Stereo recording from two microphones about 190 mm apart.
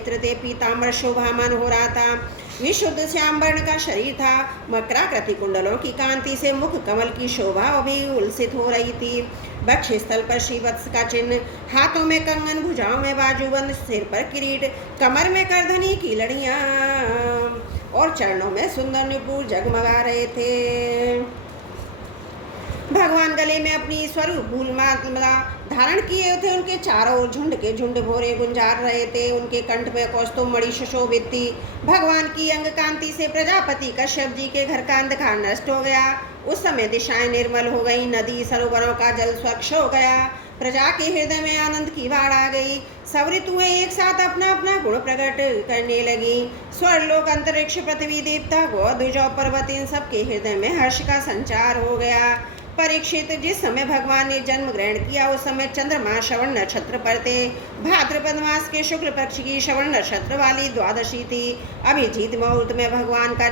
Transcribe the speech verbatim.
ते पीताम्बर शोभामान हो रहा था। विशुद्ध श्याम वर्ण का शरीर था। मकराकृति कुंडलों की कांति से मुख कमल की शोभा भी उल्सित हो रही थी। वक्ष स्थल पर श्रीवत्स का चिन्ह, हाथों में कंगन, भुजाओं में बाजूबंद, सिर पर किरीट, कमर में करधनी की लड़ियां और चरणों में सुंदर नुपुर जगमगा रहे थे। भगवान गले में अपनी स्वरूप भूलमाला धारण किए थे। उनके चारों ओर झुंड के झुंड भोरे गुंजार रहे थे। उनके कंठ में कौस्तुभ मणि सुशोभित थी। भगवान की अंग कांति से प्रजापति कश्यप जी के घर का अंधकार नष्ट हो गया। उस समय दिशाएं निर्मल हो गई। नदी सरोवरों का जल स्वच्छ हो गया। प्रजा के हृदय में आनंद की बाढ़ आ गई। सब ऋतुएं एक साथ अपना अपना गुण प्रकट करने लगी। स्वर्लोक, अंतरिक्ष, पृथ्वी, देवता, गौ, द्विज और पर्वत, इन सबके हृदय में हर्ष का संचार हो गया। परीक्षित, जिस समय भगवान ने जन्म ग्रहण किया उस समय चंद्रमा श्रवण नक्षत्र पर थे। भाद्रपद मास के शुक्ल पक्ष की श्रवण नक्षत्र वाली द्वादशी थी। अभिजीत मुहूर्त में भगवान का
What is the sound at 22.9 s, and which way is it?
A woman's voice, 60° right (ahead or behind).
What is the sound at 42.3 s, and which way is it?
A woman's voice, 60° right (ahead or behind).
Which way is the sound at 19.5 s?
55° right (ahead or behind).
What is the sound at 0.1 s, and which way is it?
A woman's voice, 60° right (ahead or behind).